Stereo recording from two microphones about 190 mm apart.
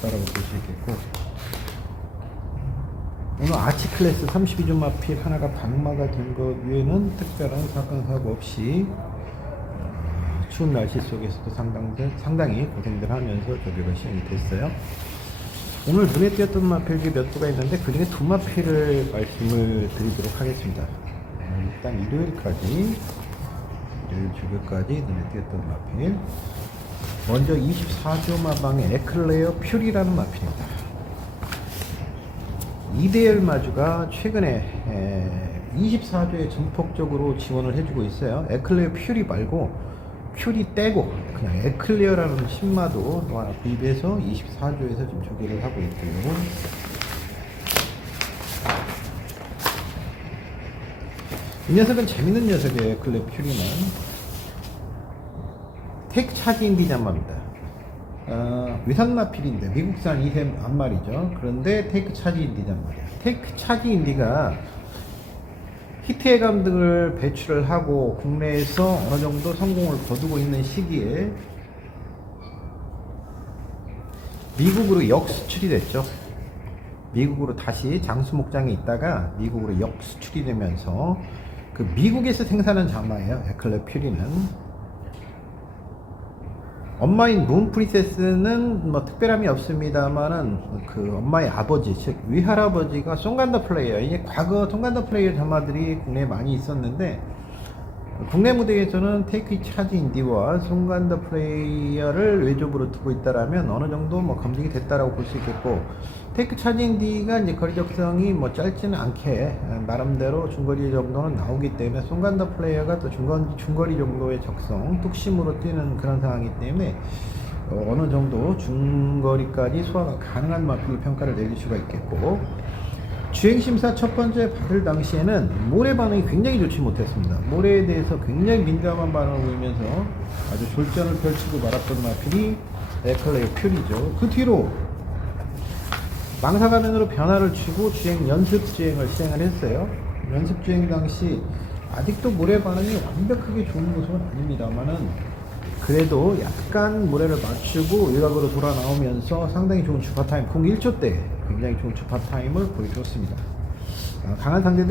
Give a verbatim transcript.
따라볼 수 있겠고, 오늘 아치 클래스 삼십이 점 앞이 하나가 방마가 된 것 외에는 특별한 사건 사고 없이 추운 날씨 속에서도 상당히, 상당히 고생들 하면서 조교가 시행이 됐어요. 오늘 눈에 띄었던 마필이 몇 도가 있는데 그 중에 두 마필을 말씀을 드리도록 하겠습니다. 일단 일요일까지, 일요일 조교까지 눈에 띄었던 마필. 먼저 이십사 조 마방의 에클레어 퓨리라는 마필입니다. 이대열 마주가 최근에 이십사 조에 전폭적으로 지원을 해주고 있어요. 에클레어 퓨리 말고 퓨리 떼고 그냥 에클레어라는 신마도 또 하나 구입해서 이십사 조에서 지금 조교를 하고 있고요. 이 녀석은 재밌는 녀석이에요. 에클레어 퓨리는 택 차지 인비잠마입니다. 어, 위산 마필인데 미국산 이셈 한 마리죠. 그런데 테이크 차지 인디란 말이야. 테이크 차지 인디가 히트해감 등을 배출을 하고 국내에서 어느 정도 성공을 거두고 있는 시기에 미국으로 역수출이 됐죠. 미국으로 다시 장수 목장에 있다가 미국으로 역수출이 되면서 그 미국에서 생산한 자마예요. 에클레어 퓨리는. 엄마인 문 프린세스는 뭐 특별함이 없습니다만은 그 엄마의 아버지, 즉 위할아버지가 송간더 플레이어. 이게 과거 송간더 플레이어 자마들이 국내에 많이 있었는데 국내 무대에서는 테이크 차지 인디와 송간더 플레이어를 외조부로 두고 있다라면 어느 정도 뭐 검증이 됐다라고 볼 수 있겠고, 테이크 차지 인디가 이제 거리 적성이 뭐 짧지는 않게 나름대로 중거리 정도는 나오기 때문에 송간더 플레이어가 또 중거리, 중거리 정도의 적성, 뚝심으로 뛰는 그런 상황이기 때문에 어, 어느 정도 중거리까지 소화가 가능한 마필로 평가를 내릴 수가 있겠고, 주행심사 첫 번째 받을 당시에는 모래 반응이 굉장히 좋지 못했습니다. 모래에 대해서 굉장히 민감한 반응을 보이면서 아주 졸전을 펼치고 말았던 마필이 에클레어 퓨리죠. 그 뒤로 망사가면으로 변화를 주고 주행 연습 주행을 시행을 했어요. 연습 주행 당시 아직도 모래 반응이 완벽하게 좋은 모습은 아닙니다만은 그래도 약간 모래를 맞추고 외곽으로 돌아 나오면서 상당히 좋은 주파 타임, 공일 초 때 굉장히 좋은 주파 타임을 보여줬습니다. 강한 상대들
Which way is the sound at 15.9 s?
10° left (ahead or behind).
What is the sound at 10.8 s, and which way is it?
Speech, 10° left (ahead or behind).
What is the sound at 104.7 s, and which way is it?
Speech, 10° left (ahead or behind).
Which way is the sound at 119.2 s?
10° left (ahead or behind).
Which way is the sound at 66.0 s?
10° left (ahead or behind).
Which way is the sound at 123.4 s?
5° left (ahead or behind).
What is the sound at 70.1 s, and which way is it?
Speech, 10° left (ahead or behind).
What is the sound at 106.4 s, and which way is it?
Speech, 10° left (ahead or behind).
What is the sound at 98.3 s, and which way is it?
Speech, 10° left (ahead or behind).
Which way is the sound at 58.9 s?
5° left (ahead or behind).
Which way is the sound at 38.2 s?
5° left (ahead or behind).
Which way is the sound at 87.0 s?
10° left (ahead or behind).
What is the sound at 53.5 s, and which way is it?
Speech, 30° left (ahead or behind).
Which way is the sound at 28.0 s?
5° right (ahead or behind).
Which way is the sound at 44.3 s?
5° left (ahead or behind).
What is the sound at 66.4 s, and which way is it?
Speech, 10° left (ahead or behind).